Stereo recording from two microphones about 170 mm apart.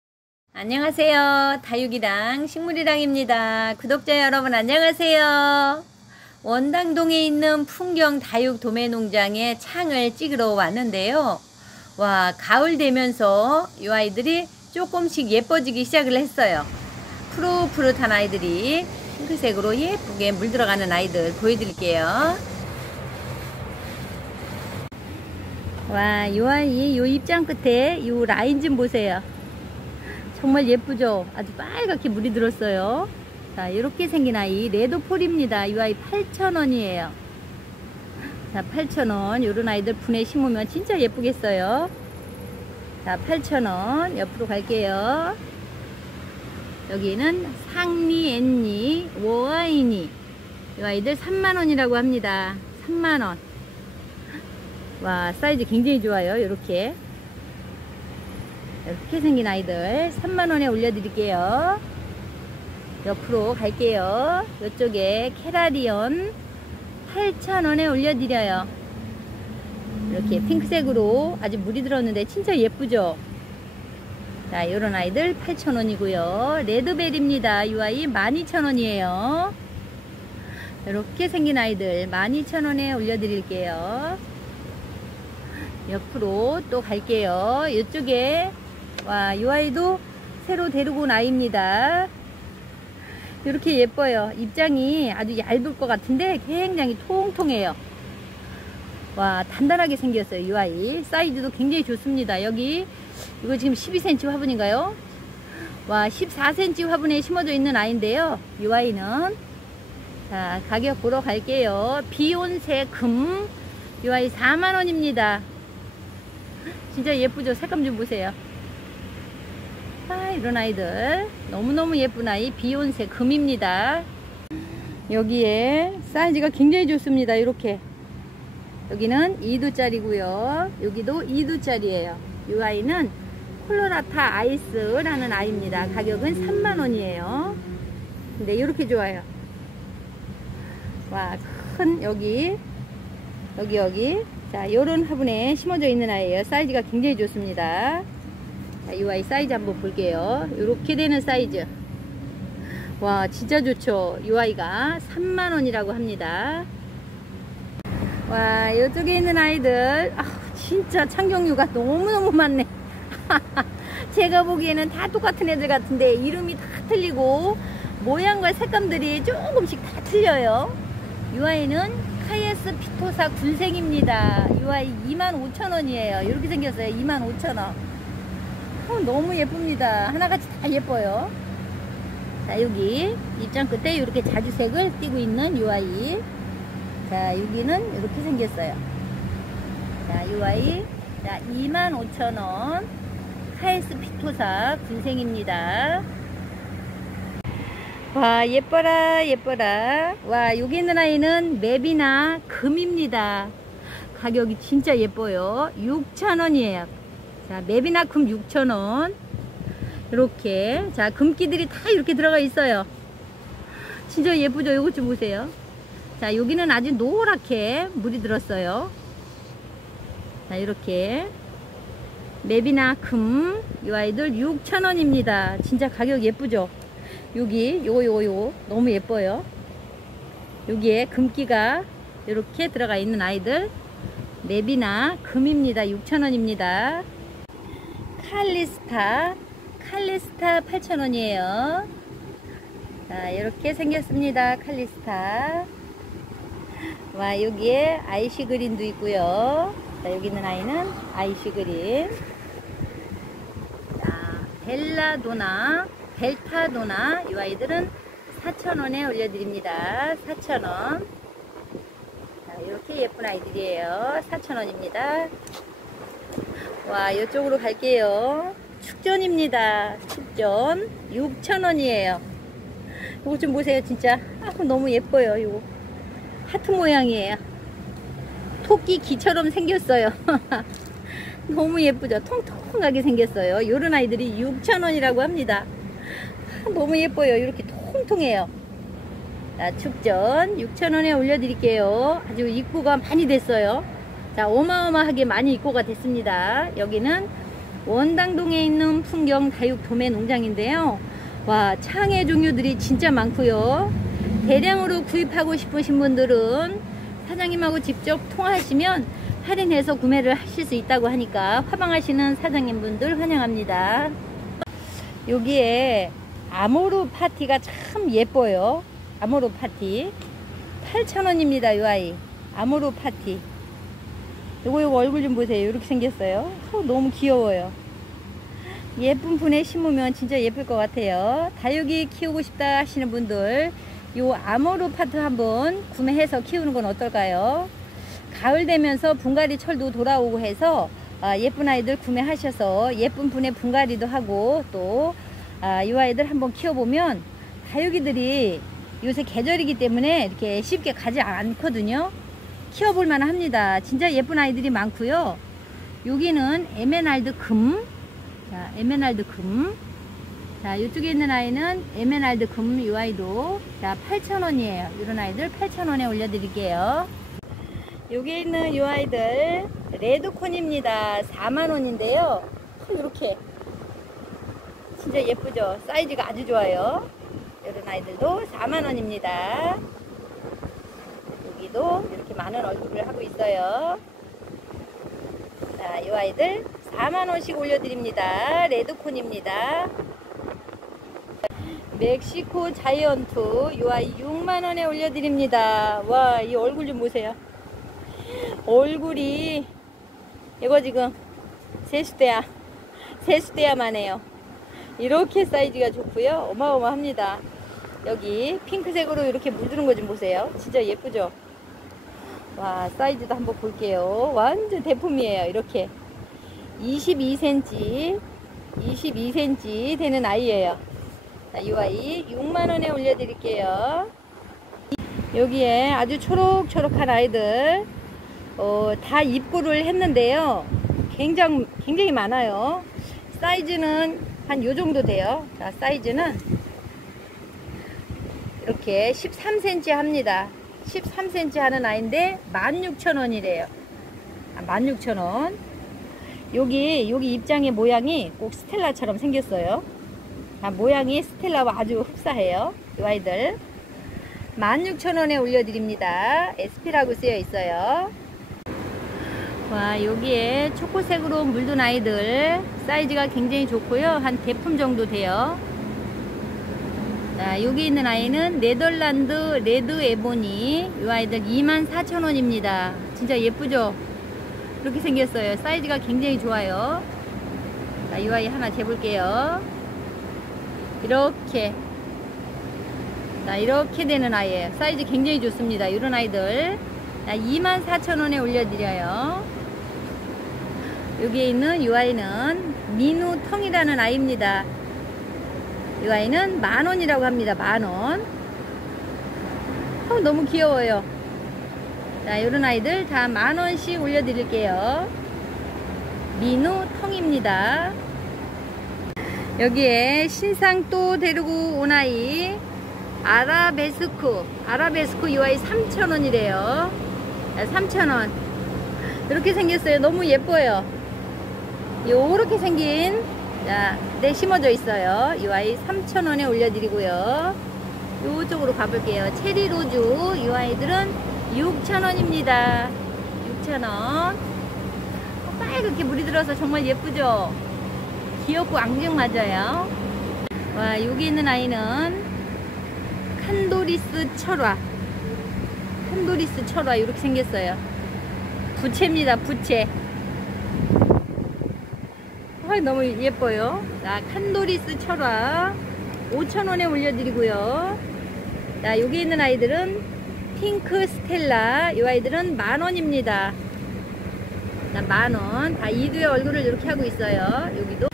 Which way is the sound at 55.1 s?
5° right (ahead or behind).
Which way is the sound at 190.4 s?
10° right (ahead or behind).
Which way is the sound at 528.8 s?
5° right (ahead or behind).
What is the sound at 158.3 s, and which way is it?
Speech, 15° right (ahead or behind).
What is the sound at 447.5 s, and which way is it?
Speech, centre (ahead or behind).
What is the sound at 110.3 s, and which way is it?
Speech, 10° right (ahead or behind).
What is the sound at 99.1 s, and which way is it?
Speech, 10° right (ahead or behind).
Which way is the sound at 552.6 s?
Centre (ahead or behind).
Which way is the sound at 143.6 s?
15° right (ahead or behind).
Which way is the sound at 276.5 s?
5° right (ahead or behind).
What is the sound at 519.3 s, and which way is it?
Speech, centre (ahead or behind).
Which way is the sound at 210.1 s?
5° right (ahead or behind).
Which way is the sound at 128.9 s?
10° right (ahead or behind).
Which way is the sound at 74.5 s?
Centre (ahead or behind).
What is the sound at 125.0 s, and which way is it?
Speech, 10° right (ahead or behind).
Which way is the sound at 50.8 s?
5° right (ahead or behind).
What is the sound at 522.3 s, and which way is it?
Speech, centre (ahead or behind).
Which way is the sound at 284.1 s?
5° left (ahead or behind).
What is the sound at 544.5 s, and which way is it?
Speech, 5° right (ahead or behind).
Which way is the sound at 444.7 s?
5° left (ahead or behind).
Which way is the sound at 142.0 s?
15° right (ahead or behind).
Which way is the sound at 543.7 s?
Centre (ahead or behind).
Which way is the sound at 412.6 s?
Centre (ahead or behind).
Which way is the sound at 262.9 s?
10° right (ahead or behind).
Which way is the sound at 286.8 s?
5° right (ahead or behind).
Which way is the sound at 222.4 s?
5° right (ahead or behind).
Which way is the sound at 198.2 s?
5° left (ahead or behind).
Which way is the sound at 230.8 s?
Centre (ahead or behind).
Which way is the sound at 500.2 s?
5° left (ahead or behind).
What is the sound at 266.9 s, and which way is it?
Speech, centre (ahead or behind).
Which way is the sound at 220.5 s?
5° right (ahead or behind).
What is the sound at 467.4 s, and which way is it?
A woman's voice, centre (ahead or behind).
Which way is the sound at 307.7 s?
Centre (ahead or behind).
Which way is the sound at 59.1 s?
5° right (ahead or behind).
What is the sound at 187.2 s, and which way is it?
Speech, 15° right (ahead or behind).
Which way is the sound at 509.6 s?
5° left (ahead or behind).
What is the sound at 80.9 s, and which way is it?
Speech, centre (ahead or behind).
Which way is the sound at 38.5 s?
5° right (ahead or behind).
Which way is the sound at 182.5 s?
10° right (ahead or behind).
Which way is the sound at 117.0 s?
5° right (ahead or behind).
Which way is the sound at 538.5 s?
5° right (ahead or behind).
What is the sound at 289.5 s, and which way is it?
Speech, 5° right (ahead or behind).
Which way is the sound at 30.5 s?
5° right (ahead or behind).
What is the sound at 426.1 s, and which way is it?
Speech, centre (ahead or behind).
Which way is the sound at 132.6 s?
10° right (ahead or behind).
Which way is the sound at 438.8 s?
Centre (ahead or behind).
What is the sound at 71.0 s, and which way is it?
Speech, centre (ahead or behind).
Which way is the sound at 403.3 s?
Centre (ahead or behind).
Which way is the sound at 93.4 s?
10° right (ahead or behind).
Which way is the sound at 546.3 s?
5° right (ahead or behind).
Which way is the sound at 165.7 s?
15° right (ahead or behind).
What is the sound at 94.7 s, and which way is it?
Speech, 10° right (ahead or behind).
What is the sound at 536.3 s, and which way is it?
Speech, 5° right (ahead or behind).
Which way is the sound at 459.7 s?
Centre (ahead or behind).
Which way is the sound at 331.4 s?
Centre (ahead or behind).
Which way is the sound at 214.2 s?
5° right (ahead or behind).